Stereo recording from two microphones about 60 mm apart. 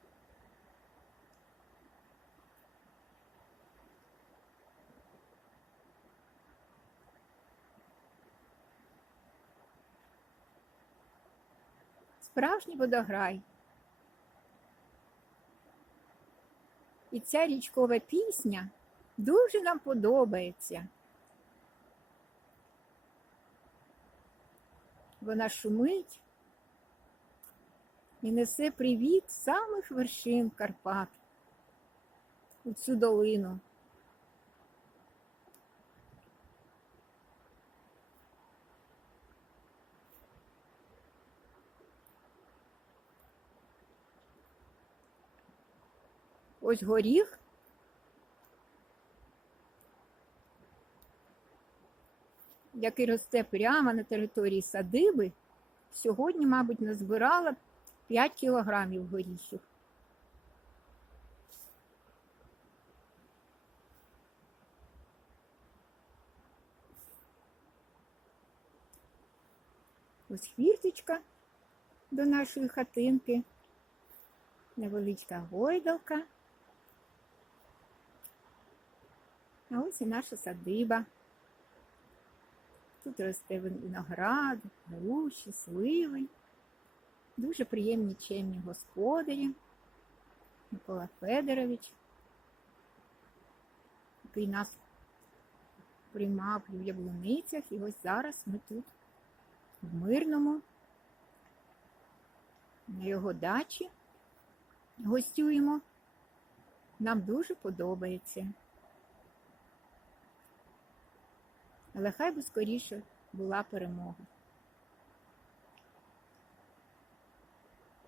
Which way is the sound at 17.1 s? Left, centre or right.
Left.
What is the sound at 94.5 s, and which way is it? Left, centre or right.
Speech, left.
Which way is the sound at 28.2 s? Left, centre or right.
Left.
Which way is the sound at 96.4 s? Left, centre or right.
Centre.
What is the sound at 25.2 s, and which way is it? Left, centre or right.
A woman's voice, left.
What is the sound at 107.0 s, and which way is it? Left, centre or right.
A woman's voice, centre.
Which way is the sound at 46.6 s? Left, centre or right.
Left.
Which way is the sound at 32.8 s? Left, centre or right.
Left.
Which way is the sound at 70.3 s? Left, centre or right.
Left.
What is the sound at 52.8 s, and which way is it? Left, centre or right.
A woman's voice, centre.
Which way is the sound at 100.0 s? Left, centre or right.
Left.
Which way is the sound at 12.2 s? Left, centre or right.
Left.